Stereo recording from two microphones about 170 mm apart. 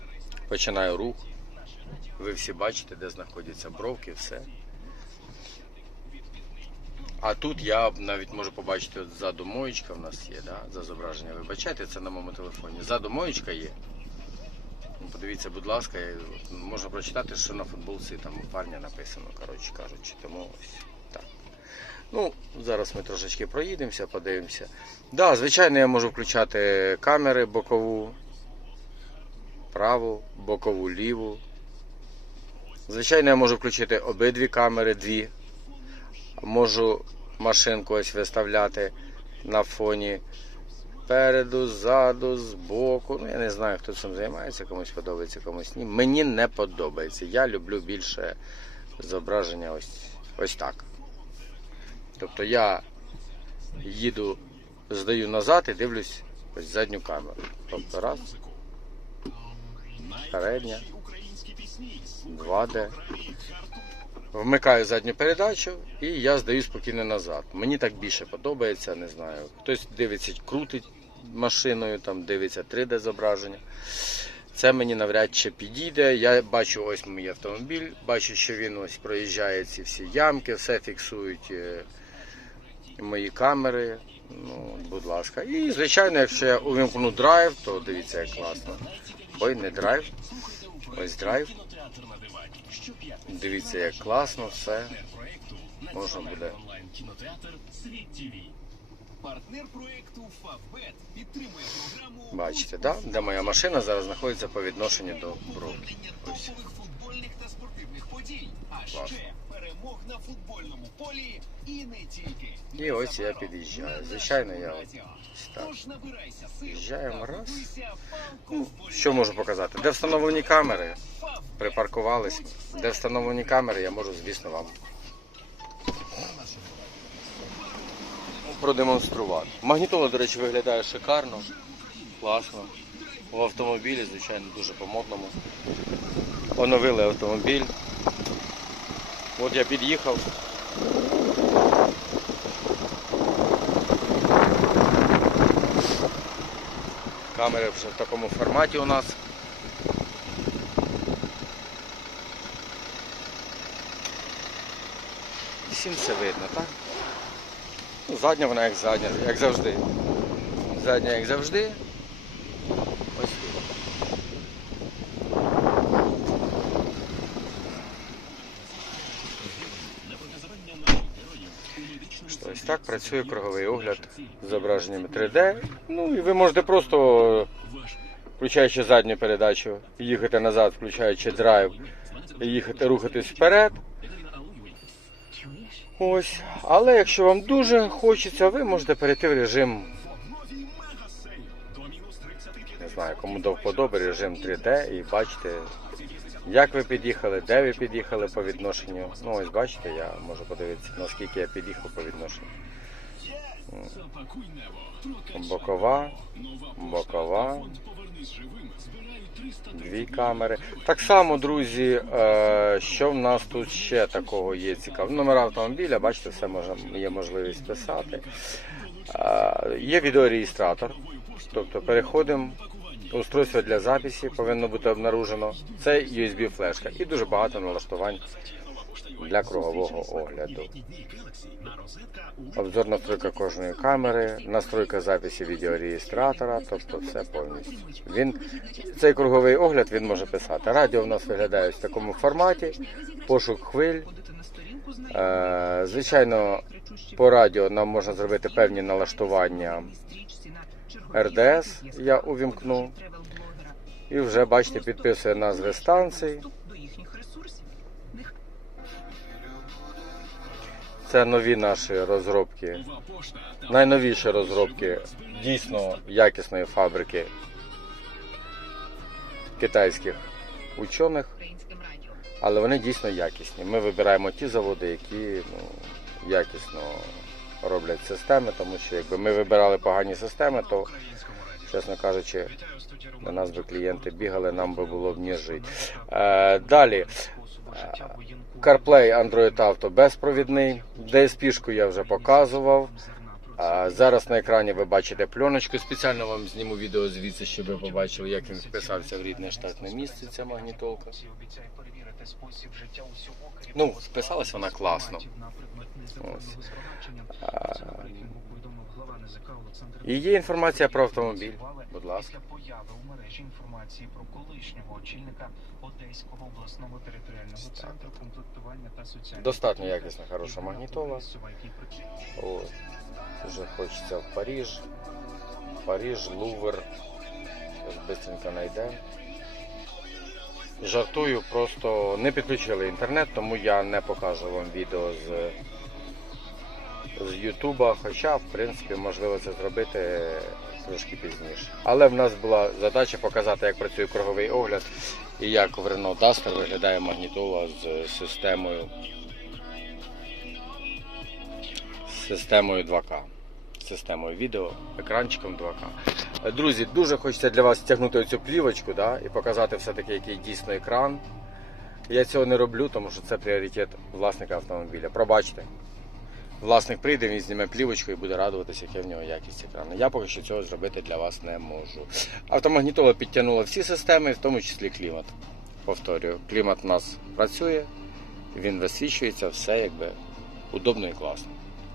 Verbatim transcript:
Починаю рух. Ви всі бачите, де знаходяться бровки, все. А тут я навіть можу побачити, от ззаду моєчка в нас є, да? За зображення. Вибачайте, це на моєму телефоні. Ззаду моєчка є. Подивіться, будь ласка, можна прочитати, що на футболці там у парня написано, коротше кажучи. Тому ось так. Ну, зараз ми трошечки проїдемося, подивимося. Да, звичайно, я можу включати камери бокову, праву, бокову, ліву. Звичайно, я можу включити обидві камери, дві. Можу машинку ось виставляти на фоні переду, ззаду, збоку. Ну, я не знаю, хто цим займається, комусь подобається, комусь ні. Мені не подобається. Я люблю більше зображення ось, ось так. Тобто я їду, здаю назад і дивлюсь ось задню камеру. Тобто раз, передня, два де. Вмикаю задню передачу і я здаю спокійно назад. Мені так більше подобається, не знаю. Хтось дивиться, крутить машиною, там дивиться три де зображення. Це мені навряд чи підійде. Я бачу ось мій автомобіль, бачу, що він ось проїжджає ці всі ямки, все фіксують мої камери. Ну, будь ласка. І, звичайно, якщо я увімкну драйв, то дивіться, як класно. Ой, не драйв. Ось драйв. Дивіться, як класно все. Можна буде. Бачите, да? Де моя машина зараз знаходиться по відношенню до бровки. Ось. Класно. І ось я під'їжджаю. Звичайно, я ось так. Під'їжджаємо раз. Ну, що можу показати? Де встановлені камери? Припаркувались. Де встановлені камери, я можу, звісно, вам продемонструвати. Магнітола, до речі, виглядає шикарно, класно. В автомобілі, звичайно, дуже по-модному. Оновили автомобіль. От я під'їхав. Камери вже в такому форматі у нас. Всім все видно, так? Ну, задня вона як задня, як завжди. Задня як завжди. Ось тут. Ось так працює круговий огляд з зображеннями три де. Ну і ви можете просто, включаючи задню передачу, їхати назад, включаючи драйв, їхати, рухатись вперед. Ось. Але якщо вам дуже хочеться, ви можете перейти в режим, не знаю, кому до вподоби, режим три де і бачите, як ви під'їхали, де ви під'їхали по відношенню. Ну ось бачите, я можу подивитися, наскільки я під'їхав по відношенню. Бокова, бокова, дві камери. Так само, друзі, що в нас тут ще такого є цікавого? Номера автомобіля, бачите, все можна, є можливість писати. Є відеореєстратор, тобто переходимо. Устройство для записі повинно бути обнаружено. Це ю ес бі-флешка і дуже багато налаштувань для кругового огляду. Обзор настройка кожної камери, настройка записі відеореєстратора, тобто все повністю. Він, цей круговий огляд він може писати. Радіо у нас виглядає в такому форматі, пошук хвиль. Е, звичайно, по радіо нам можна зробити певні налаштування. ер де ес я увімкну. І вже, бачите, підписує назви станцій. Це нові наші розробки, найновіші розробки дійсно якісної фабрики китайських учених, але вони дійсно якісні. Ми вибираємо ті заводи, які ну, якісно роблять системи, тому що якби ми вибирали погані системи, то, чесно кажучи, до нас би клієнти бігали, нам би було б не жити. Е, далі. CarPlay Android Auto безпровідний. ді ес пі-шку я вже показував. Зараз на екрані ви бачите пленочку. Спеціально вам зніму відео звідси, щоб ви побачили, як він вписався в рідне штатне місце, ця магнітолка. Ну, вписалась вона класно. Ось. І є інформація про автомобіль. Будь ласка. Інформації про колишнього очільника Одеського обласного територіального центру комплектування та соціального. Достатньо якісна, хороша магнітола. О, вже хочеться в Париж. Париж, Лувр. Бистренько знайдемо. Жартую, просто не підключили інтернет, тому я не покажу вам відео з, з Ютуба, хоча, в принципі, можливо це зробити трошки пізніше. Але в нас була задача показати, як працює круговий огляд і як в Renault Duster виглядає магнітола з системою, з системою два ка. Системою відео, екранчиком два ка. Друзі, дуже хочеться для вас стягнути оцю плівочку, да, і показати все-таки, який дійсно екран. Я цього не роблю, тому що це пріоритет власника автомобіля. Пробачте. Власник прийде, він зніме плівочку і буде радуватися, яка в нього якість екрану. Я поки що цього зробити для вас не можу. Автомагнітола підтягнула всі системи, в тому числі клімат. Повторюю, клімат у нас працює, він висвічується, все якби удобно і класно.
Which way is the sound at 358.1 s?
25° right (ahead or behind).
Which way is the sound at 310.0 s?
10° right (ahead or behind).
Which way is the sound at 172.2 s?
10° right (ahead or behind).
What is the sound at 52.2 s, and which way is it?
Speech, 20° right (ahead or behind).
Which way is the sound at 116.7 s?
20° right (ahead or behind).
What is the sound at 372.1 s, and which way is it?
Speech, 65° right (ahead or behind).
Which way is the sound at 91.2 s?
15° right (ahead or behind).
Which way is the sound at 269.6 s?
20° right (ahead or behind).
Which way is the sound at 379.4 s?
40° right (ahead or behind).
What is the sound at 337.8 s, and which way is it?
Speech, 15° right (ahead or behind).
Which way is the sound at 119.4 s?
10° right (ahead or behind).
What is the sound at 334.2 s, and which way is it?
Speech, 15° right (ahead or behind).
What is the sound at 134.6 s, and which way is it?
Speech, 45° right (ahead or behind).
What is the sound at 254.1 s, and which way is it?
Speech, 20° right (ahead or behind).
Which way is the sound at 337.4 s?
25° right (ahead or behind).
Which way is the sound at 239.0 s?
20° right (ahead or behind).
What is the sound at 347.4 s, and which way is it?
Speech, 45° right (ahead or behind).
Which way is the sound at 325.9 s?
15° right (ahead or behind).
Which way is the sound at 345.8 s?
30° right (ahead or behind).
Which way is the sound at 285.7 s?
10° right (ahead or behind).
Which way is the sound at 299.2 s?
50° right (ahead or behind).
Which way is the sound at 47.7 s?
25° right (ahead or behind).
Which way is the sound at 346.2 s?
55° right (ahead or behind).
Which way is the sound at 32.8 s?
25° right (ahead or behind).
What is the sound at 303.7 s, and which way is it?
Speech, 70° right (ahead or behind).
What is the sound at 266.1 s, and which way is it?
Speech, 25° right (ahead or behind).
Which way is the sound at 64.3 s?
15° right (ahead or behind).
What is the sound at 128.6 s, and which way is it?
Speech, 20° right (ahead or behind).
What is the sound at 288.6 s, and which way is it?
Speech, 25° right (ahead or behind).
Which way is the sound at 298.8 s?
30° right (ahead or behind).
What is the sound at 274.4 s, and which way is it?
Speech, 20° right (ahead or behind).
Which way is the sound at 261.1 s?
15° right (ahead or behind).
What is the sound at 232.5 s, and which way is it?
Speech, 25° right (ahead or behind).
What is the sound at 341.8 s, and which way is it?
Speech, 15° right (ahead or behind).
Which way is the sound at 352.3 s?
70° right (ahead or behind).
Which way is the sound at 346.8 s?
70° right (ahead or behind).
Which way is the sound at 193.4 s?
10° right (ahead or behind).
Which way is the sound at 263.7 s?
20° right (ahead or behind).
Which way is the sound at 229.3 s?
20° right (ahead or behind).